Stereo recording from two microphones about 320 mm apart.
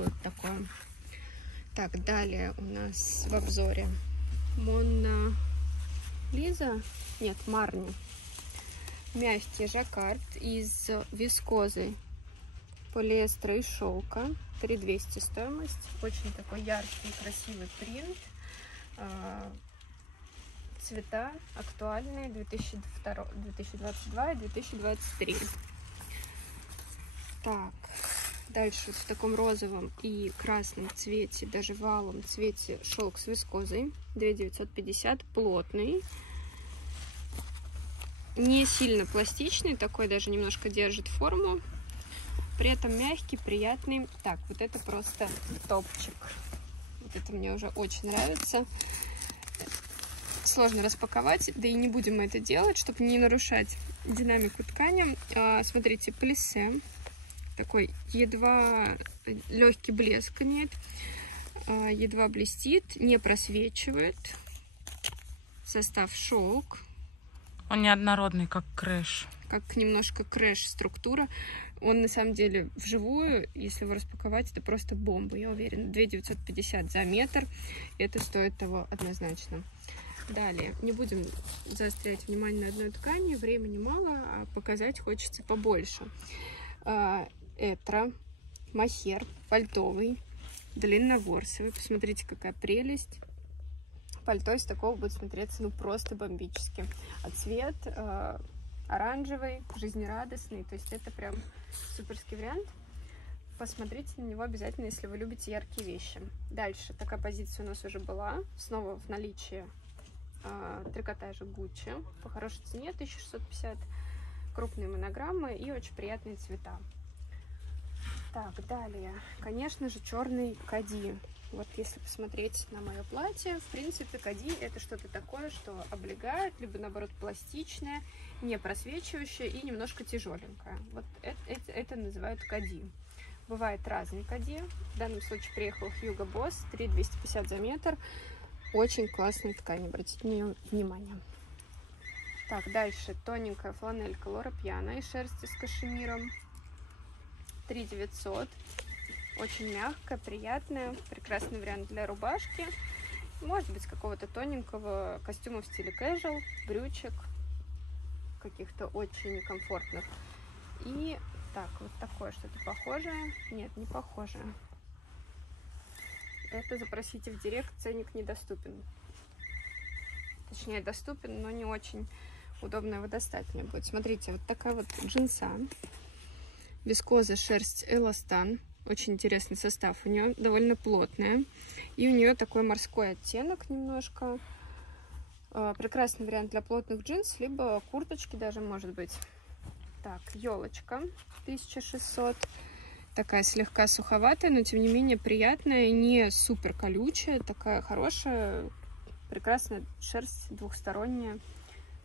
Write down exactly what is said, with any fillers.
Вот такое. Так, далее у нас в обзоре Мона Лиза, нет, Марни. Мягкий жаккард из вискозы, полиэстера и шелка. три тысячи двести стоимость. Очень такой яркий, красивый принт. Цвета актуальные две тысячи двадцать два и две тысячи двадцать три. Так, дальше в таком розовом и красном цвете, даже в алом цвете, шелк с вискозой. две тысячи девятьсот пятьдесят, плотный. Не сильно пластичный, такой даже немножко держит форму. При этом мягкий, приятный. Так, вот это просто топчик. Вот это мне уже очень нравится. Сложно распаковать, да и не будем мы это делать, чтобы не нарушать динамику ткани. А, смотрите, плиссе. Такой едва легкий блеск имеет. А, едва блестит, не просвечивает. Состав шелк. Он неоднородный, как крэш. Как немножко крэш структура. Он на самом деле вживую, если его распаковать, это просто бомба, я уверена. две тысячи девятьсот пятьдесят за метр. Это стоит того однозначно. Далее, не будем заострять внимание на одной ткани, времени мало, а показать хочется побольше. Этра, мохер, пальтовый, длинноворсовый. Посмотрите, какая прелесть. Пальто из такого будет смотреться ну просто бомбически. А цвет э, оранжевый, жизнерадостный, то есть это прям суперский вариант. Посмотрите на него обязательно, если вы любите яркие вещи. Дальше такая позиция у нас уже была, снова в наличии э, трикотажа Гуччи по хорошей цене тысяча шестьсот пятьдесят, крупные монограммы и очень приятные цвета. Так, далее, конечно же, черный кади. Вот если посмотреть на мое платье, в принципе, кади это что-то такое, что облегает, либо наоборот пластичное, не просвечивающее и немножко тяжеленькое. Вот это, это, это называют кади. Бывает разные кади. В данном случае приехал Hugo Boss, три тысячи двести пятьдесят за метр. Очень классная ткань, обратите на нее внимание. Так, дальше тоненькая фланелька Лора Пьяна из шерсти с кашемиром. три тысячи девятьсот. Очень мягкая, приятная, прекрасный вариант для рубашки. Может быть, какого-то тоненького костюма в стиле casual, брючек, каких-то очень комфортных. И так, вот такое что-то похожее. Нет, не похожее. Это запросите в директ, ценник недоступен. Точнее, доступен, но не очень удобно его достать мне будет. Смотрите, вот такая вот джинса. Вискоза, шерсть, эластан. Очень интересный состав у нее, довольно плотная. И у нее такой морской оттенок немножко. Прекрасный вариант для плотных джинс, либо курточки даже может быть. Так, елочка тысяча шестьсот. Такая слегка суховатая, но тем не менее приятная, не супер колючая. Такая хорошая, прекрасная шерсть двухсторонняя.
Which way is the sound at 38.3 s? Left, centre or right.
Right.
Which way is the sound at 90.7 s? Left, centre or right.
Right.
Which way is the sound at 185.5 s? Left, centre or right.
Centre.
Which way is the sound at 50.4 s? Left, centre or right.
Right.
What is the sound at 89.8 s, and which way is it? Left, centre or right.
Zipper, right.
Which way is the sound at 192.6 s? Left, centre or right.
Right.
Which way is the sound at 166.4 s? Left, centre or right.
Centre.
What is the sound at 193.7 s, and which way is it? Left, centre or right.
A woman's voice, right.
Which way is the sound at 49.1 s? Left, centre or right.
Centre.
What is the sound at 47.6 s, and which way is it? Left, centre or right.
Speech, right.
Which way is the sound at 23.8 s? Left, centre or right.
Centre.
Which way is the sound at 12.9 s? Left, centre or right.
Right.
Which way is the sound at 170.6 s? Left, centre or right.
Centre.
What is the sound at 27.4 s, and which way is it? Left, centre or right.
Speech, right.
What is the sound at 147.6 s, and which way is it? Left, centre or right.
Speech, centre.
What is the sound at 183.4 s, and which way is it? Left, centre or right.
A woman's voice, centre.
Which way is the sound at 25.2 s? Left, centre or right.
Right.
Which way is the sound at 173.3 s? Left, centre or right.
Right.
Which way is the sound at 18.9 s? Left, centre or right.
Centre.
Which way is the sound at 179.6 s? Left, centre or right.
Right.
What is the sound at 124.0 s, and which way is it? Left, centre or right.
Speech, centre.